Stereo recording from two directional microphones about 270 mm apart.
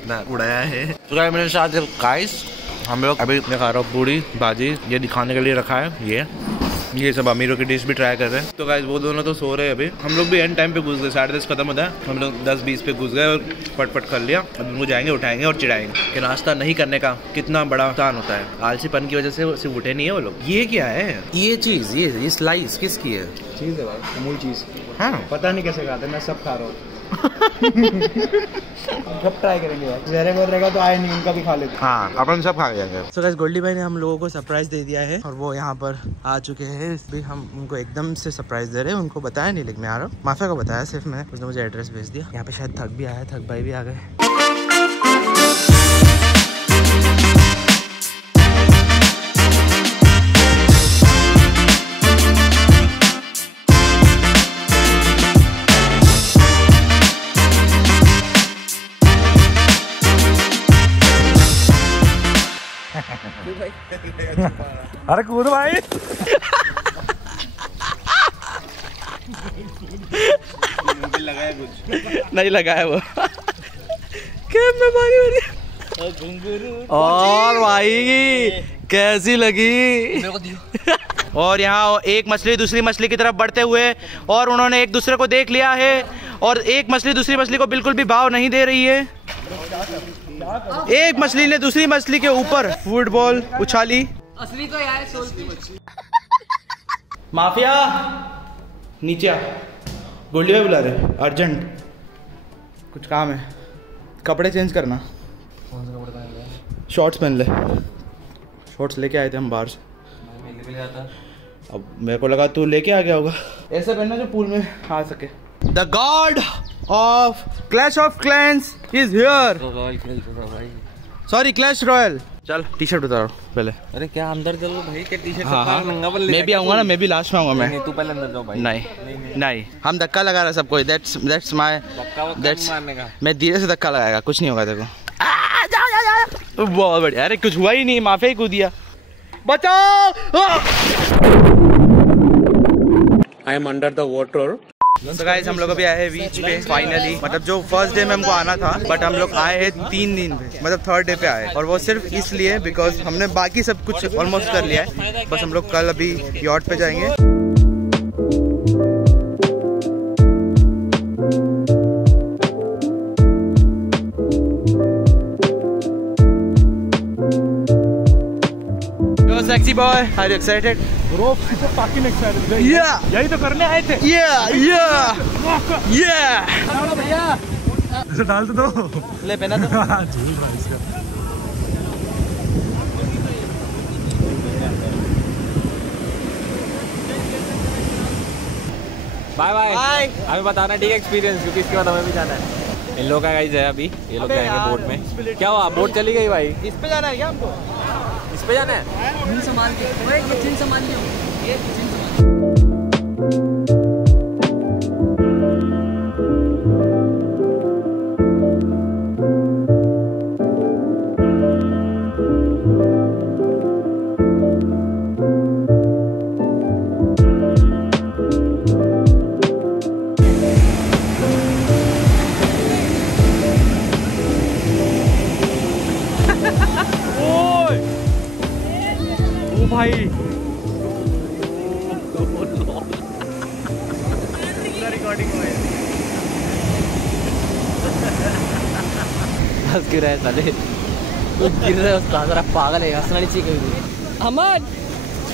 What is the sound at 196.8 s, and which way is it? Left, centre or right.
Speech, centre.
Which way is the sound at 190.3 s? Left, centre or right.
Right.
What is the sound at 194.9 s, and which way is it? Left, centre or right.
Speech, centre.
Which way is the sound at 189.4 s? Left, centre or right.
Right.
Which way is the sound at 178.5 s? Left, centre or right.
Centre.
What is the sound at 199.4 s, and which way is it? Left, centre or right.
Speech, left.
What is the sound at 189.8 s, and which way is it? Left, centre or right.
Speech, centre.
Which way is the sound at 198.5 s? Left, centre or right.
Centre.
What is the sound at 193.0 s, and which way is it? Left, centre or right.
Speech, right.